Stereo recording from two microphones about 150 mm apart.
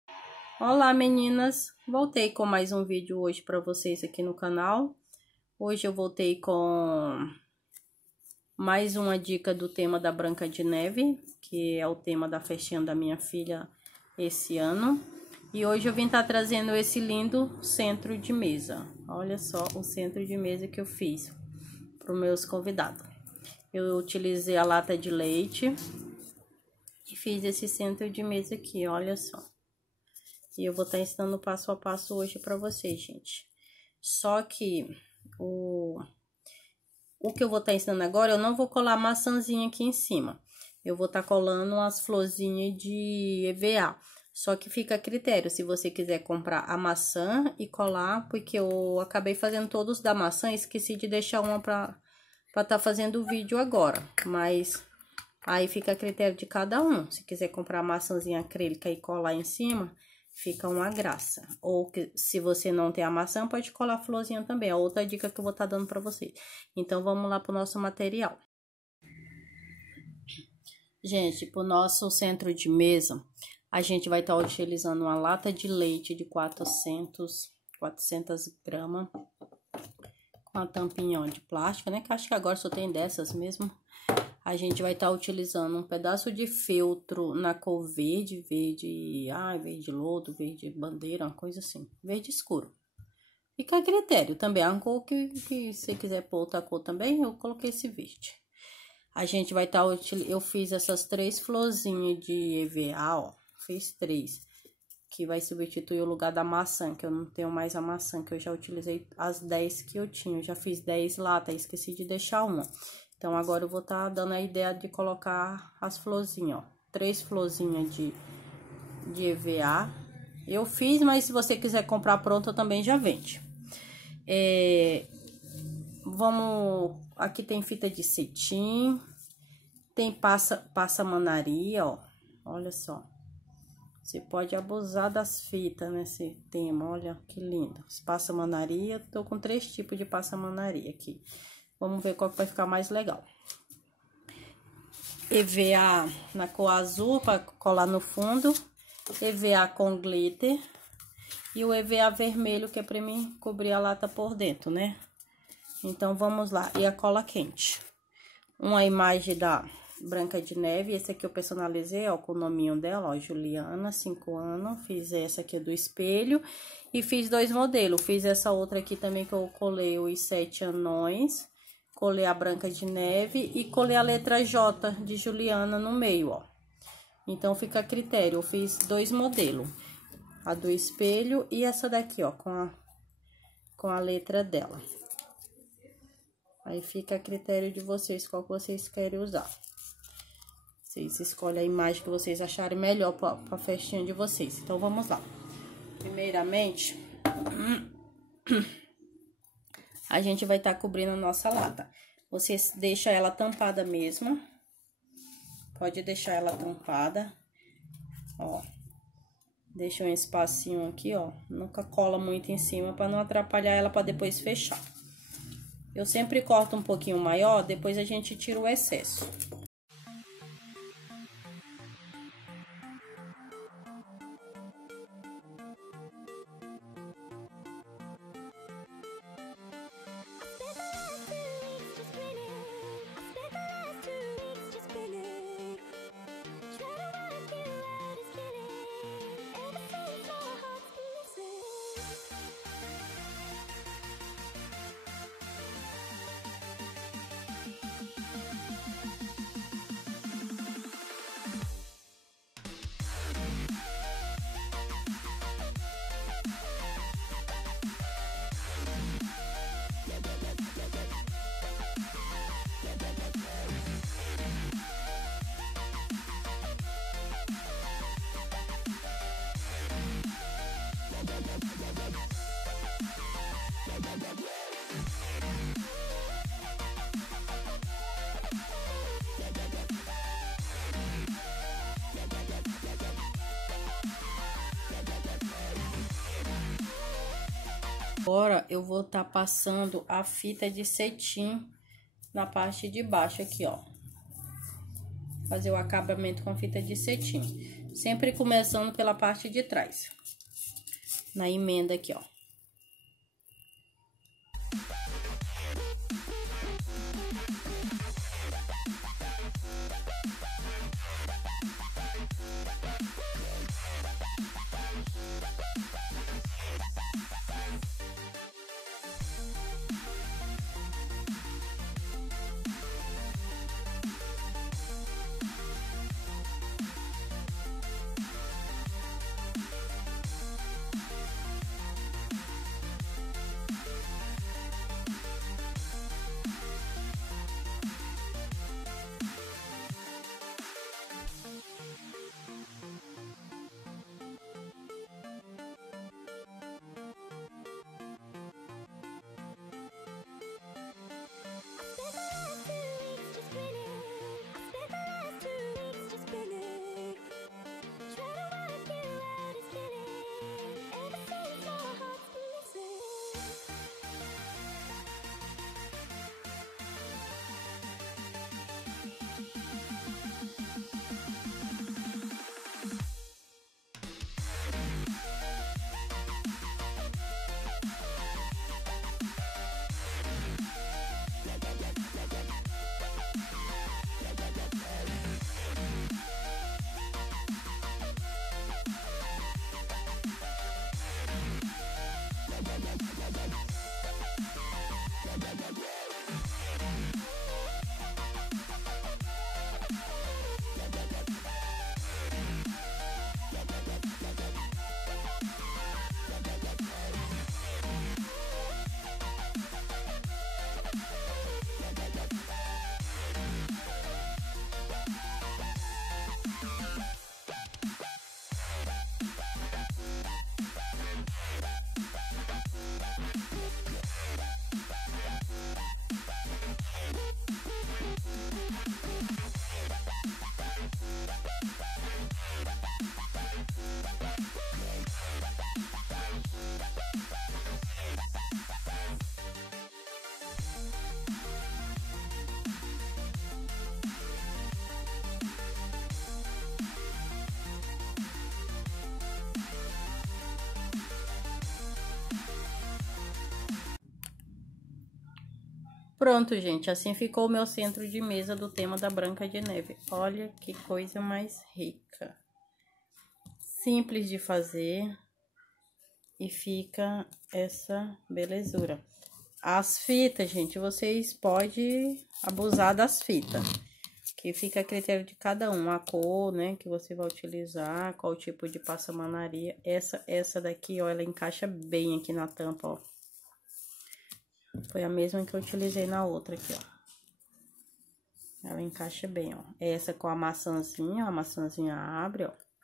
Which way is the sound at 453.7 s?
Centre (ahead or behind).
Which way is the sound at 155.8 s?
35° right (ahead or behind).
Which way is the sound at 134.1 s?
35° right (ahead or behind).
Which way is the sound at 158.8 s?
20° right (ahead or behind).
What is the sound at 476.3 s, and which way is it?
Speech, 5° right (ahead or behind).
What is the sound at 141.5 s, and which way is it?
Speech, 30° right (ahead or behind).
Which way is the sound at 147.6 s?
20° right (ahead or behind).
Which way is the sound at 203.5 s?
65° right (ahead or behind).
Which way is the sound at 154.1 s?
40° right (ahead or behind).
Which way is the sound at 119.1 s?
20° right (ahead or behind).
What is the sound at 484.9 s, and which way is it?
Speech, 15° right (ahead or behind).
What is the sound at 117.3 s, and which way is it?
Speech, 25° right (ahead or behind).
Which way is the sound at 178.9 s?
35° right (ahead or behind).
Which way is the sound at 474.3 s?
5° right (ahead or behind).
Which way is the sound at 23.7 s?
Centre (ahead or behind).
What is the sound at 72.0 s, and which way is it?
Speech, 70° right (ahead or behind).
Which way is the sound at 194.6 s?
70° right (ahead or behind).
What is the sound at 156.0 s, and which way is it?
Speech, 15° right (ahead or behind).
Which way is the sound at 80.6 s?
30° right (ahead or behind).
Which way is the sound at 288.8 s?
70° right (ahead or behind).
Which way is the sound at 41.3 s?
15° right (ahead or behind).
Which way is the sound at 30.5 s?
10° right (ahead or behind).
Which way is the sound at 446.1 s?
Centre (ahead or behind).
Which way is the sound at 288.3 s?
55° right (ahead or behind).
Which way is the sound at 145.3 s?
65° right (ahead or behind).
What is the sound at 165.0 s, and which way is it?
Speech, 30° right (ahead or behind).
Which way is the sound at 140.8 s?
20° right (ahead or behind).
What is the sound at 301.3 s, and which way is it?
Speech, 45° right (ahead or behind).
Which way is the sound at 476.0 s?
15° left (ahead or behind).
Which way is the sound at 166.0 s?
10° right (ahead or behind).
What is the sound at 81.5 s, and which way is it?
Speech, 40° right (ahead or behind).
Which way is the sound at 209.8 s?
60° right (ahead or behind).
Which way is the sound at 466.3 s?
10° right (ahead or behind).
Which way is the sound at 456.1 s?
5° right (ahead or behind).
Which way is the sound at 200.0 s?
55° right (ahead or behind).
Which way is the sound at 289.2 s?
45° right (ahead or behind).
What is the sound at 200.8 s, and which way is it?
Speech, 65° right (ahead or behind).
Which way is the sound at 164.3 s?
20° right (ahead or behind).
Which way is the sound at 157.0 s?
40° right (ahead or behind).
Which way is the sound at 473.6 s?
10° left (ahead or behind).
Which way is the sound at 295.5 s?
50° right (ahead or behind).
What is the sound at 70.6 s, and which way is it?
Speech, 45° right (ahead or behind).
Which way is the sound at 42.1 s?
5° left (ahead or behind).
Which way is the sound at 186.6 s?
30° right (ahead or behind).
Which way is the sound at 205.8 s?
90° right.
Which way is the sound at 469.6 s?
5° right (ahead or behind).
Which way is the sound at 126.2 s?
20° right (ahead or behind).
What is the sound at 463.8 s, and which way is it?
Speech, 10° right (ahead or behind).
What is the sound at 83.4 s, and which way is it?
A woman's voice, 45° right (ahead or behind).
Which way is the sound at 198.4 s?
90° right.